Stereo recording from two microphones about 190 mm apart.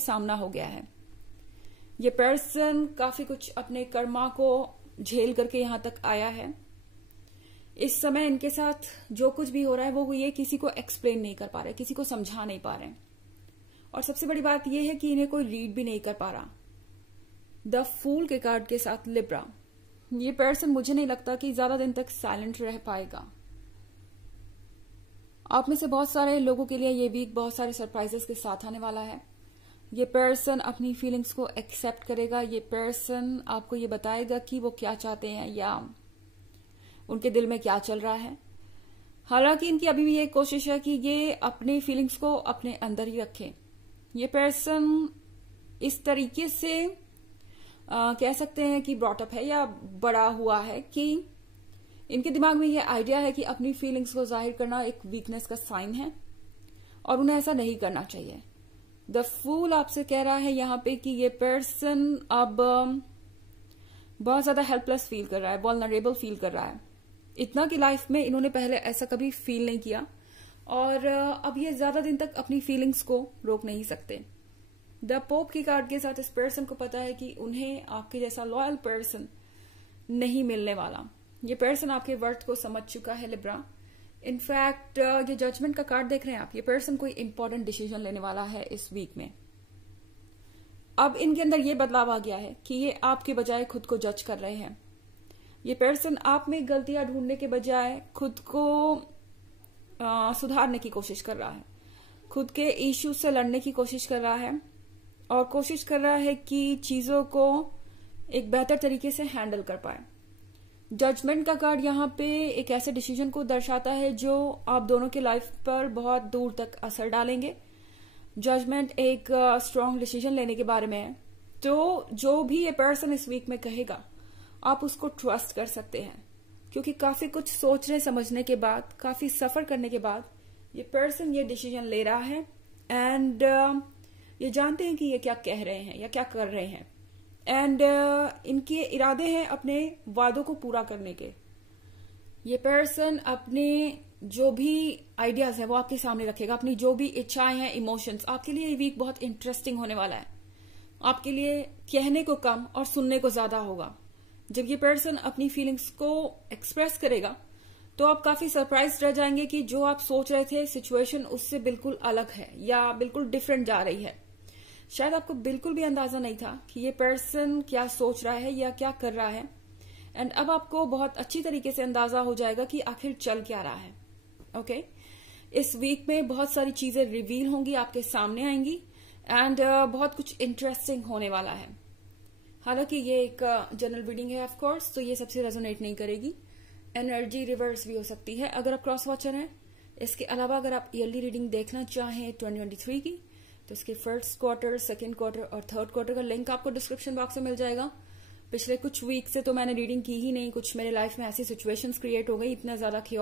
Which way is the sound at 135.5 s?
35° right (ahead or behind).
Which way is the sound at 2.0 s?
35° right (ahead or behind).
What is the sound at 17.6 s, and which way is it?
Speech, 45° right (ahead or behind).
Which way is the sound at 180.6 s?
35° right (ahead or behind).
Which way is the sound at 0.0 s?
35° right (ahead or behind).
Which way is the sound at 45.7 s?
30° right (ahead or behind).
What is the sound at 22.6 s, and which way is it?
A woman's voice, 25° right (ahead or behind).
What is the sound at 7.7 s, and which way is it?
A woman's voice, 35° right (ahead or behind).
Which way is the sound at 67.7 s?
30° right (ahead or behind).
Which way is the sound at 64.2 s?
30° right (ahead or behind).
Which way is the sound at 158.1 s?
35° right (ahead or behind).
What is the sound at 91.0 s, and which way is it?
A woman's voice, 30° right (ahead or behind).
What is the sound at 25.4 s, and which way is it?
A woman's voice, 25° right (ahead or behind).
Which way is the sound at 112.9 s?
30° right (ahead or behind).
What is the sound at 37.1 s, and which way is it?
A woman's voice, 30° right (ahead or behind).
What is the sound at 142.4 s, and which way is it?
A woman's voice, 40° right (ahead or behind).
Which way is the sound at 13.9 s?
35° right (ahead or behind).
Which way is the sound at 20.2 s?
25° right (ahead or behind).